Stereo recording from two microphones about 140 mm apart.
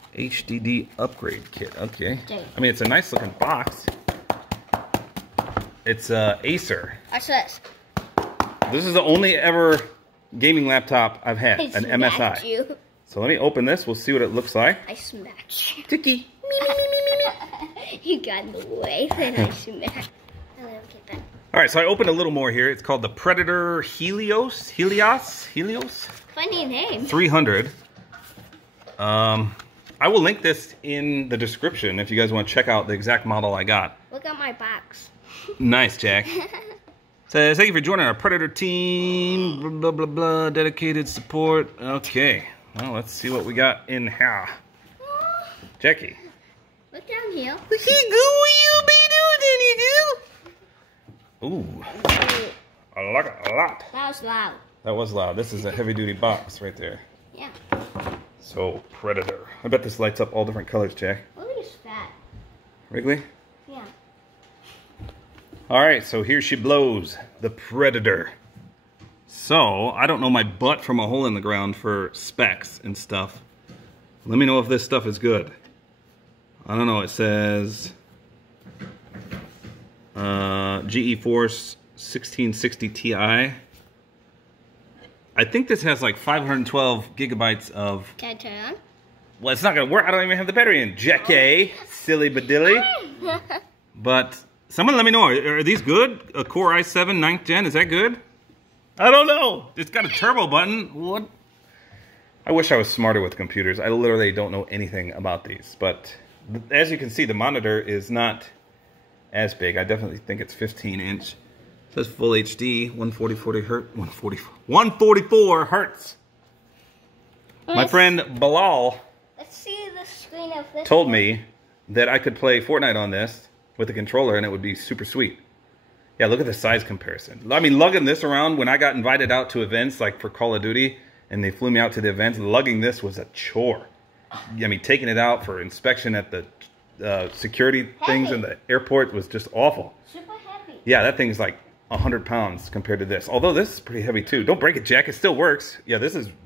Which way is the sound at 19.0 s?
15° left (ahead or behind).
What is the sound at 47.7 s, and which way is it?
Speech, 20° left (ahead or behind).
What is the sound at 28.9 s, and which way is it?
Speech, 15° left (ahead or behind).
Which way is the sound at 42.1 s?
15° left (ahead or behind).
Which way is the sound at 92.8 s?
40° left (ahead or behind).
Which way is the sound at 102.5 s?
15° left (ahead or behind).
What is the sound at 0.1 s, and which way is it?
Speech, 20° left (ahead or behind).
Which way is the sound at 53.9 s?
70° left (ahead or behind).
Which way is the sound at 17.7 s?
65° left (ahead or behind).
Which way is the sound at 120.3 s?
20° left (ahead or behind).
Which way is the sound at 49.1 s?
20° left (ahead or behind).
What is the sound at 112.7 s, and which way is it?
Speech, 5° left (ahead or behind).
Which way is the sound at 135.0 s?
5° left (ahead or behind).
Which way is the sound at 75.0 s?
15° left (ahead or behind).